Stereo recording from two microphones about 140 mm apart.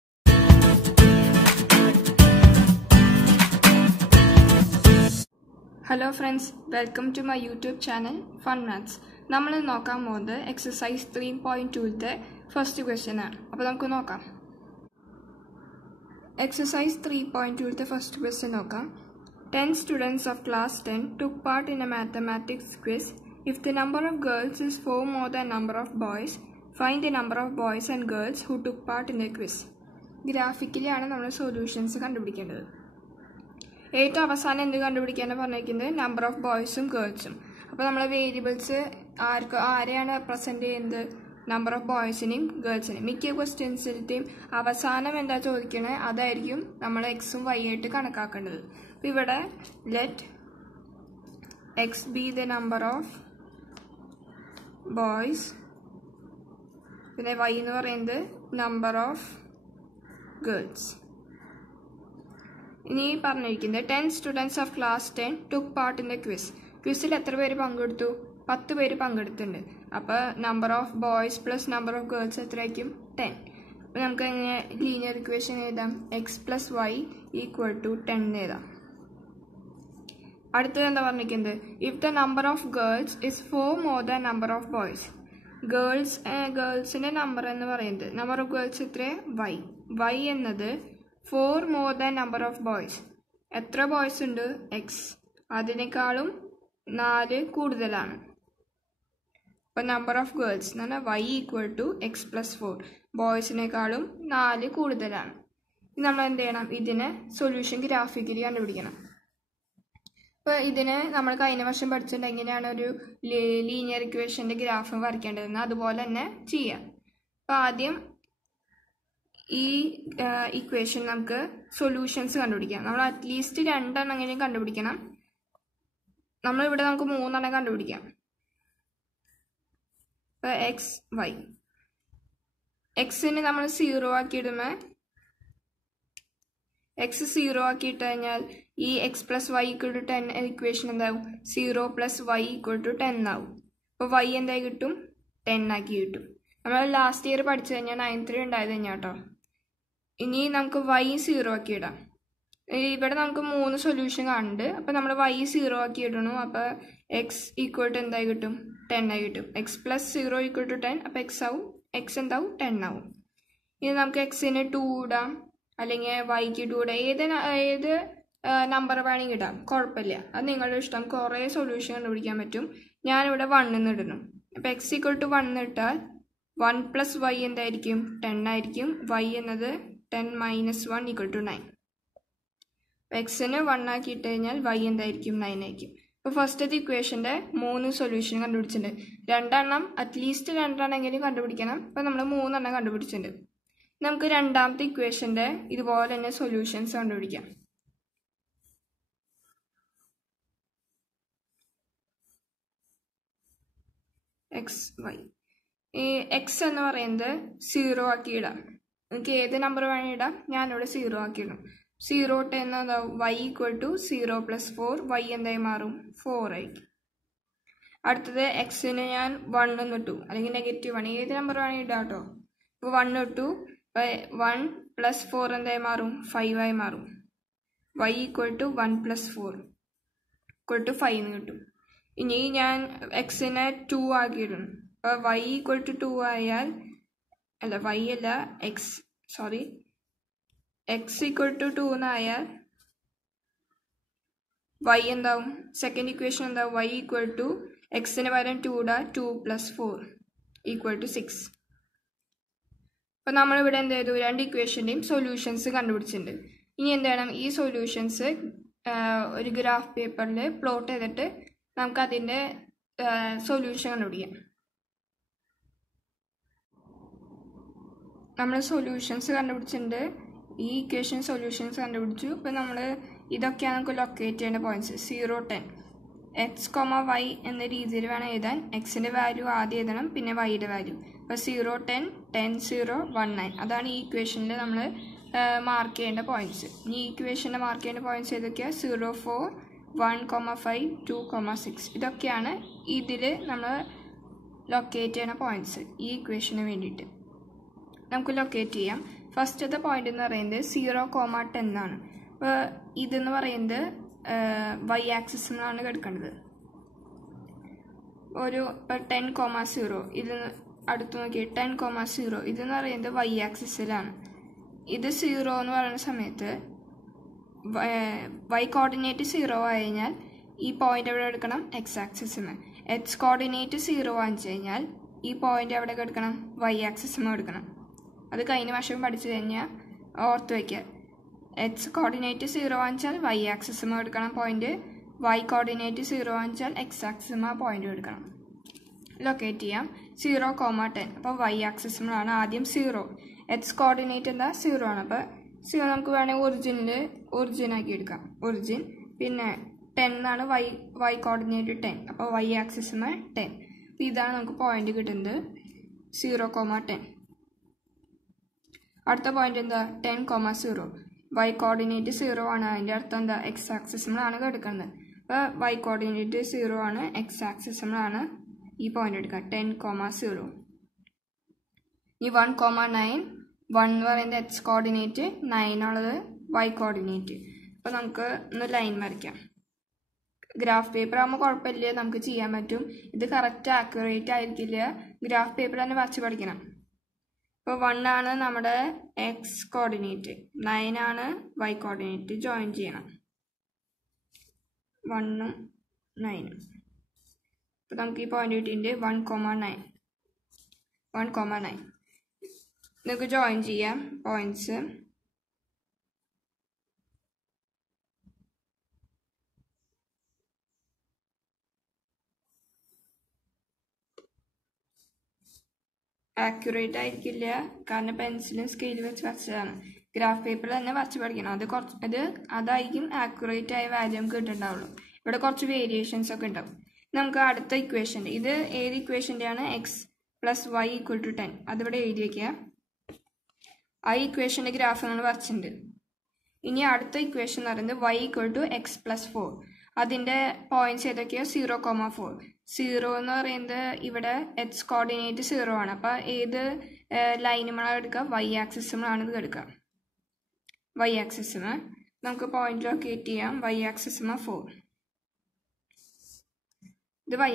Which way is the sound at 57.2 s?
20° right (ahead or behind).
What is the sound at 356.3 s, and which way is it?
A woman's voice, 30° right (ahead or behind).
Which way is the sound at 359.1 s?
30° right (ahead or behind).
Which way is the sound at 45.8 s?
20° right (ahead or behind).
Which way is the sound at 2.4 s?
Centre (ahead or behind).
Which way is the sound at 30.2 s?
20° right (ahead or behind).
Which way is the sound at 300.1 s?
15° right (ahead or behind).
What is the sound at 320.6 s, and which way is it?
A woman's voice, centre (ahead or behind).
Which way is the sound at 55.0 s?
20° right (ahead or behind).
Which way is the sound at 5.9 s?
10° right (ahead or behind).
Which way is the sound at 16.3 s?
25° right (ahead or behind).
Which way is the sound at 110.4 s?
25° right (ahead or behind).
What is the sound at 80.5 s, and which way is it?
Speech, 15° right (ahead or behind).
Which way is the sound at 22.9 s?
15° right (ahead or behind).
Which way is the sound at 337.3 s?
15° right (ahead or behind).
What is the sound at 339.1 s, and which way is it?
A woman's voice, centre (ahead or behind).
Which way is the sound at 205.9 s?
10° right (ahead or behind).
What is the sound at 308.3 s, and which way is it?
A woman's voice, 10° right (ahead or behind).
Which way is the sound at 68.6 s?
10° right (ahead or behind).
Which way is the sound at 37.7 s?
15° right (ahead or behind).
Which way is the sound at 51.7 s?
15° right (ahead or behind).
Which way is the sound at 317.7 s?
Centre (ahead or behind).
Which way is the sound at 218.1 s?
5° right (ahead or behind).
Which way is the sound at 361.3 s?
15° right (ahead or behind).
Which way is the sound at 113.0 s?
10° right (ahead or behind).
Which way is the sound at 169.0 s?
20° right (ahead or behind).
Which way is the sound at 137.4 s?
5° right (ahead or behind).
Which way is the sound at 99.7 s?
Centre (ahead or behind).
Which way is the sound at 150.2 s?
Centre (ahead or behind).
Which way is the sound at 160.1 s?
Centre (ahead or behind).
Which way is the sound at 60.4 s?
15° right (ahead or behind).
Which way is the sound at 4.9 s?
Centre (ahead or behind).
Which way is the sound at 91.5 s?
10° right (ahead or behind).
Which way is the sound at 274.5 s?
Centre (ahead or behind).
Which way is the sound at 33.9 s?
10° right (ahead or behind).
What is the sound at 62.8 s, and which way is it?
A woman's voice, 15° right (ahead or behind).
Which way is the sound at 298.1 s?
Centre (ahead or behind).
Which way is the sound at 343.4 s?
20° right (ahead or behind).